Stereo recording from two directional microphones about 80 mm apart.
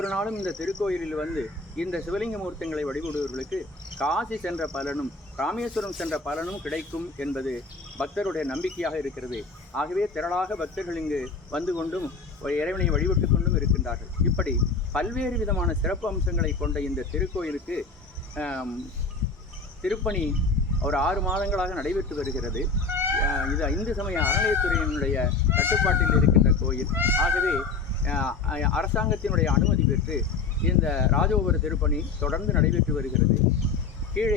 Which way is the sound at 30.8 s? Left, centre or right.
Centre.